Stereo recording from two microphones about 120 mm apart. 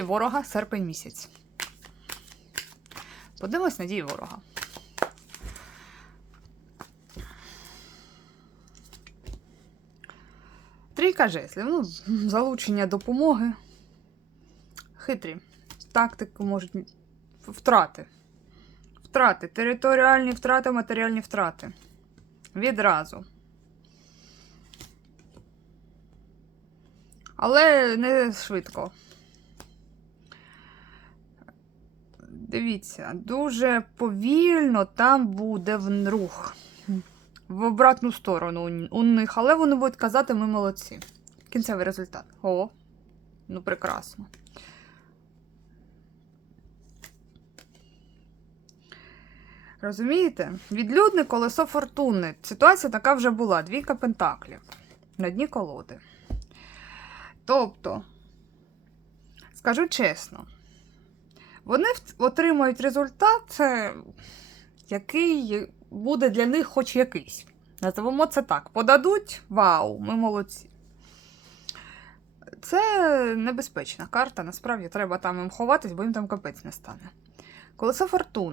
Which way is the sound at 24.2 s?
40° right (ahead or behind).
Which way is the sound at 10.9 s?
30° right (ahead or behind).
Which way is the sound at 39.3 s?
30° right (ahead or behind).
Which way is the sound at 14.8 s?
30° right (ahead or behind).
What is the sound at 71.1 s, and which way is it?
Speech, 30° right (ahead or behind).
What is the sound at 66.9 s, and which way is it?
Speech, 20° right (ahead or behind).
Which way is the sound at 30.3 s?
30° right (ahead or behind).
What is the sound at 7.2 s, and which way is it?
Music, 5° right (ahead or behind).